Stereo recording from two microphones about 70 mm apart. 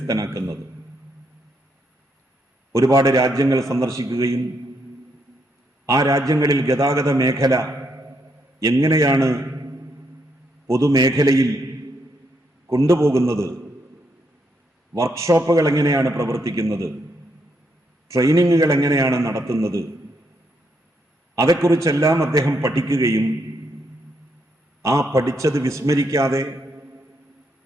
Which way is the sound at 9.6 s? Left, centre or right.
Right.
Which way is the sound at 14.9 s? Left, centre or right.
Right.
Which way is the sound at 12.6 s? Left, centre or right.
Right.